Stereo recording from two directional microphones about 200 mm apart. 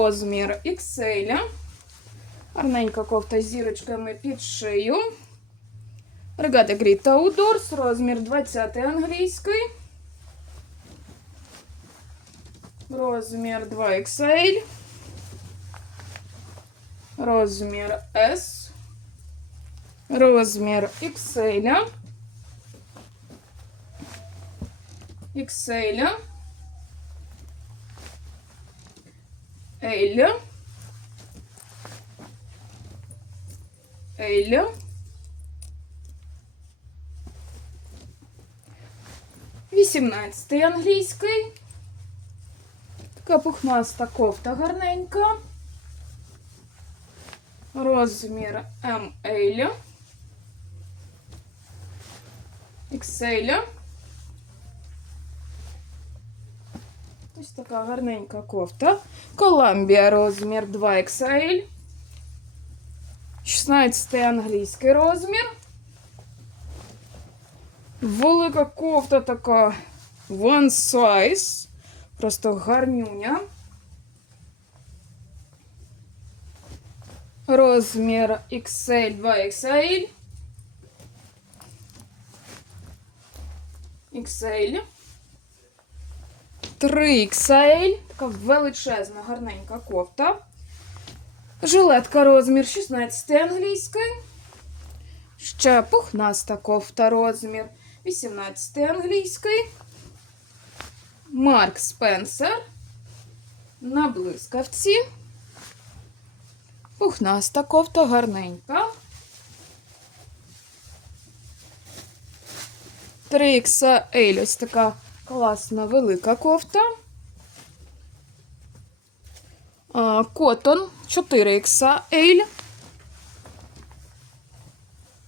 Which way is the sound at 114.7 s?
30° left (ahead or behind).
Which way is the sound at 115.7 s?
50° left (ahead or behind).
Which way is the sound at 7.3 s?
30° left (ahead or behind).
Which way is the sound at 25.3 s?
55° left (ahead or behind).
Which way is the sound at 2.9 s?
30° left (ahead or behind).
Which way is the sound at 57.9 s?
40° left (ahead or behind).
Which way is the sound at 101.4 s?
50° left (ahead or behind).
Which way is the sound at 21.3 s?
25° left (ahead or behind).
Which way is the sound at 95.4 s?
45° left (ahead or behind).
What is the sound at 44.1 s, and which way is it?
A woman's voice, 50° left (ahead or behind).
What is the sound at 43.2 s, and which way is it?
Speech, 50° left (ahead or behind).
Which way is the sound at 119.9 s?
30° left (ahead or behind).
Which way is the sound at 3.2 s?
50° left (ahead or behind).